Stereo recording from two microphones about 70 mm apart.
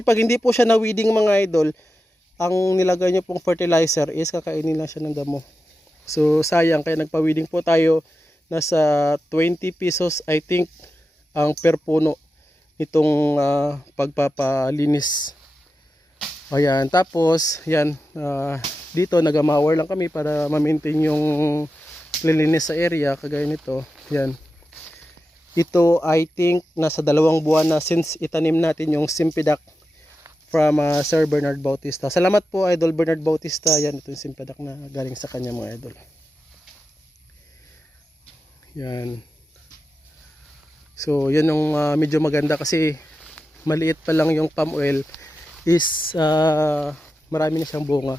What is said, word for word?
Pag hindi po siya na-weeding mga idol, ang nilagay nyo pong fertilizer is kakainin lang siya ng damo. So sayang, kaya nagpa-weeding po tayo. Nasa twenty pesos I think ang per puno nitong uh, pagpapalinis. Ayan, tapos yan, uh, dito nag-mower lang kami para ma-maintain yung lilinis sa area kagaya nito. Yan. Ito I think nasa dalawang buwan na since itanim natin yung Cympedac from uh, Sir Bernard Bautista. Salamat po Idol Bernard Bautista. Yan, ito yung Cympedac na galing sa kanya mga idol. Yan. So yan yung uh, medyo maganda kasi maliit pa lang yung palm oil is uh, marami na siyang bunga.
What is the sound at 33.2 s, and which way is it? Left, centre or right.
Speech, left.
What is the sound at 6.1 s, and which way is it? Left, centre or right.
Speech, left.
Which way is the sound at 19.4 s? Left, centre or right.
Left.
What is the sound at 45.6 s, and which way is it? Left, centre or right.
Speech, left.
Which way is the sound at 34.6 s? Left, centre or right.
Left.